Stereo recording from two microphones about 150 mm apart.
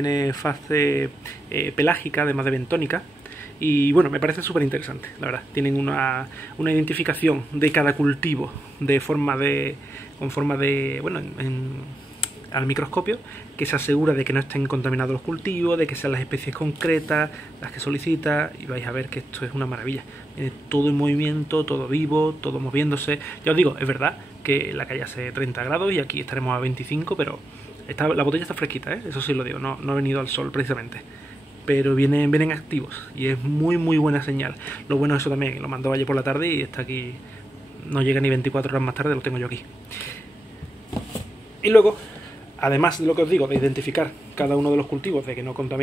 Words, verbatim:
Tiene fase eh, pelágica, además de bentónica. Y bueno, me parece súper interesante, la verdad. Tienen una, una identificación de cada cultivo de forma de, con forma de, bueno, en, en, al microscopio, que se asegura de que no estén contaminados los cultivos, de que sean las especies concretas, las que solicita, y vais a ver que esto es una maravilla. Viene todo en movimiento, todo vivo, todo moviéndose. Ya os digo, es verdad que en la calle hace treinta grados y aquí estaremos a veinticinco, pero está, la botella está fresquita, ¿eh? Eso sí lo digo, no, no ha venido al sol precisamente. Pero vienen, vienen activos y es muy muy buena señal. Lo bueno es eso también, lo mandó ayer por la tarde y está aquí, no llega ni veinticuatro horas más tarde, lo tengo yo aquí. Y luego, además de lo que os digo, de identificar cada uno de los cultivos, de que no contamine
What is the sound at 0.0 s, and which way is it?
Speech, 25° left (ahead or behind).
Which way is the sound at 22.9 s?
15° left (ahead or behind).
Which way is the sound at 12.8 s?
10° left (ahead or behind).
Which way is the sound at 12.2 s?
25° left (ahead or behind).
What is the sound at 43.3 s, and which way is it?
Speech, 10° left (ahead or behind).